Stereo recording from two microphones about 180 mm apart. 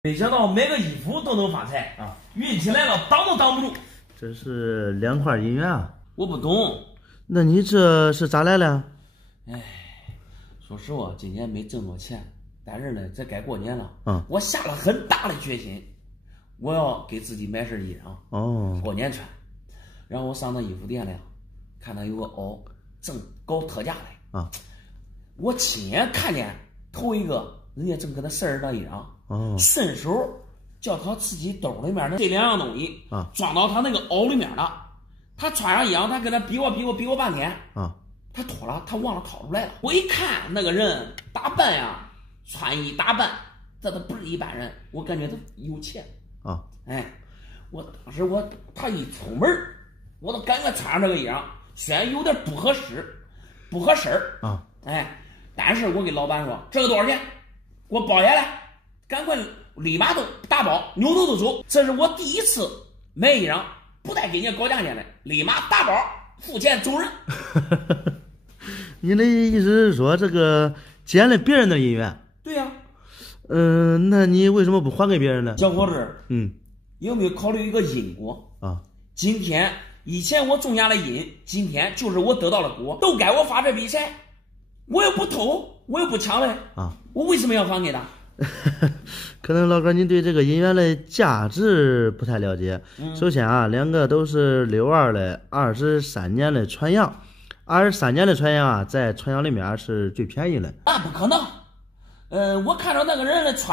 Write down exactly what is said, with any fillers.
没想到买个衣服都能发财啊！运气来了，挡都挡不住。这是两块银元啊！我不懂。那你这是咋来了？哎，说实话，今年没挣着钱，但是呢，这该过年了，嗯，我下了很大的决心，我要给自己买身衣裳，哦，过年穿。然后我上那衣服店了，看到有个袄正搞特价嘞，啊，我亲眼看见头一个人家正搁那试着那衣裳。哦，伸手叫他自己兜里面的这两样东西啊，装到他那个袄里面了。他穿上衣裳，他跟他比划比划比划半天啊，他脱了，他忘了掏出来了。我一看那个人打扮呀，穿衣打扮，这都不是一般人，我感觉他有钱啊。哎，我当时我他一出门，我都感觉穿上这个衣裳，虽然有点不合适，不合身啊，哎，但是我给老板说这个多少钱，给我包下来。赶快立马都打包，扭头就走。这是我第一次买衣裳，不带给人家搞价钱的，立马打包付钱走人。你的意思是说这个捡了别人的银元？对呀、啊。嗯、呃，那你为什么不还给别人呢？小伙子，嗯，有没有考虑一个因果啊？今天以前我种下了因，今天就是我得到了果，都该我发这笔财，我又不偷，我又不抢嘞啊，我为什么要还给他？可能老哥您对这个银元的价值不太了解。嗯、首先啊，两个都是六二的二十三年的传阳，二十三年的传阳啊，在传阳里面是最便宜的。那不可能，呃，我看着那个人的穿。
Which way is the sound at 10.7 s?
25° left (ahead or behind).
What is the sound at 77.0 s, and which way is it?
Speech, 20° left (ahead or behind).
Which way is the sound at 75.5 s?
20° left (ahead or behind).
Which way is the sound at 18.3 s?
5° left (ahead or behind).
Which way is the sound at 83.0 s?
15° left (ahead or behind).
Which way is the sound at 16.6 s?
20° left (ahead or behind).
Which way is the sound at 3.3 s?
70° right (ahead or behind).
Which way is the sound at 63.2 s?
20° left (ahead or behind).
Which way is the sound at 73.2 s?
Centre (ahead or behind).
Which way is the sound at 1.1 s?
55° right (ahead or behind).